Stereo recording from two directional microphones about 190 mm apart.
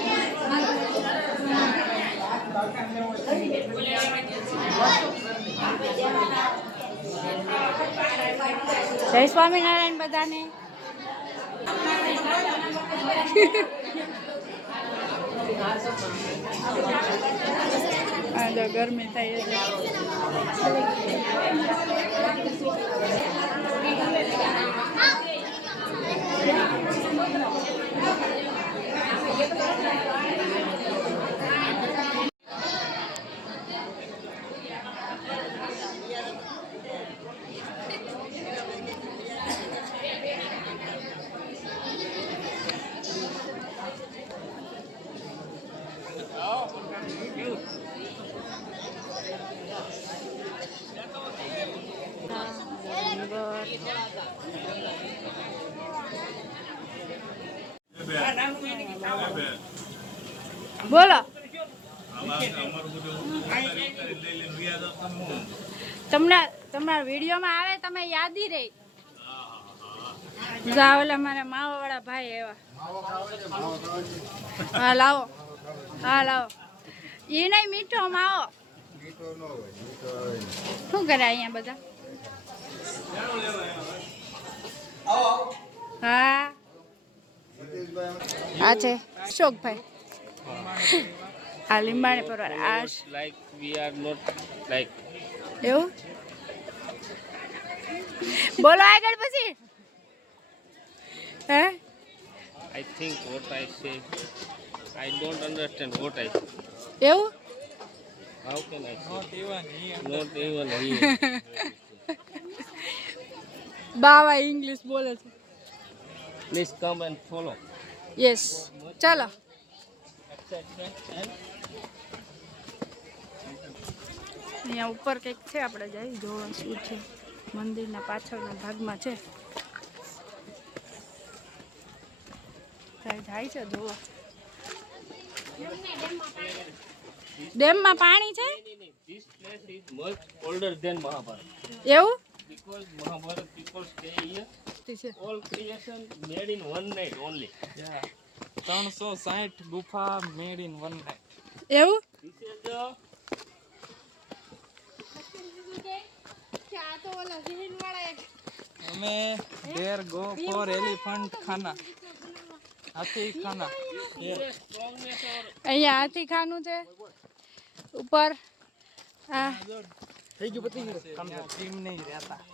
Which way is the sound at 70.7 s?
5° right (ahead or behind).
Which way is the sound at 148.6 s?
40° right (ahead or behind).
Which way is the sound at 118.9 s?
20° right (ahead or behind).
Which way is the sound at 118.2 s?
25° right (ahead or behind).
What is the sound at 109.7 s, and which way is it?
Speech, 15° right (ahead or behind).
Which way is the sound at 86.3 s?
Centre (ahead or behind).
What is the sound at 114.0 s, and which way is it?
A man's voice, 20° right (ahead or behind).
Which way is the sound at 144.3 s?
15° right (ahead or behind).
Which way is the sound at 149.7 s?
25° right (ahead or behind).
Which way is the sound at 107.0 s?
25° right (ahead or behind).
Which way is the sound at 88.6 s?
20° right (ahead or behind).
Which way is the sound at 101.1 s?
20° right (ahead or behind).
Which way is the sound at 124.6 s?
5° right (ahead or behind).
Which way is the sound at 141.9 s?
25° right (ahead or behind).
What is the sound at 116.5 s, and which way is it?
Speech, 15° left (ahead or behind).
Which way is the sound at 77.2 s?
10° right (ahead or behind).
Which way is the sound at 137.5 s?
20° right (ahead or behind).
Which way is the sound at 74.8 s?
Centre (ahead or behind).